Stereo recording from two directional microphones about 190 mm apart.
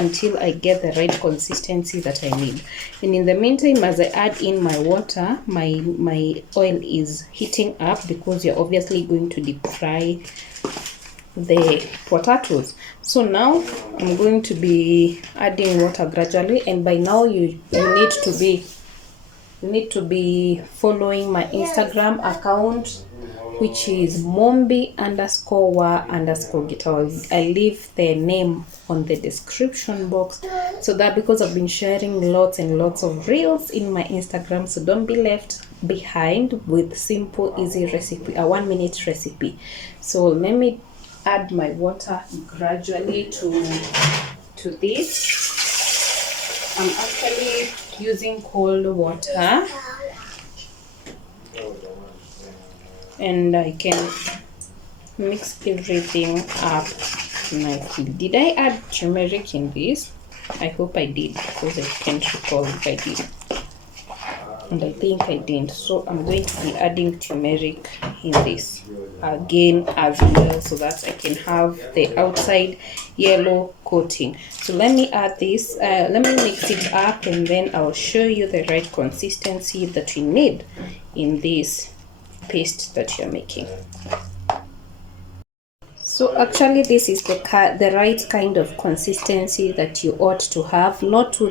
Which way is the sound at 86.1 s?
30° left (ahead or behind).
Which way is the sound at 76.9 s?
45° left (ahead or behind).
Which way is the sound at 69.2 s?
50° left (ahead or behind).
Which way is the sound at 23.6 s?
30° left (ahead or behind).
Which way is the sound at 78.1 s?
50° left (ahead or behind).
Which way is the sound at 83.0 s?
50° left (ahead or behind).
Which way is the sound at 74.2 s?
45° left (ahead or behind).